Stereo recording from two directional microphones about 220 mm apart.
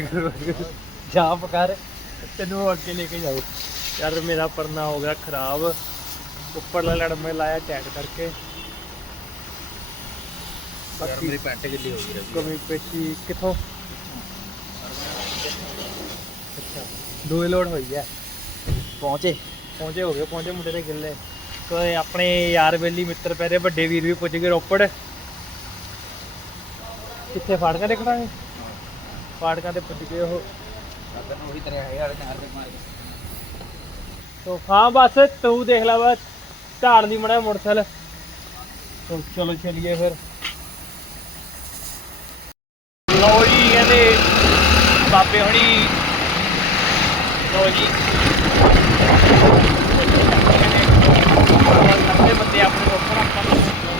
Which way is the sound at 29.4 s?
5° left (ahead or behind).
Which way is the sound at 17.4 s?
5° left (ahead or behind).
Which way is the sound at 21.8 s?
5° left (ahead or behind).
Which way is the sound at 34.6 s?
15° left (ahead or behind).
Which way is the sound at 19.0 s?
15° right (ahead or behind).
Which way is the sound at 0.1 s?
5° right (ahead or behind).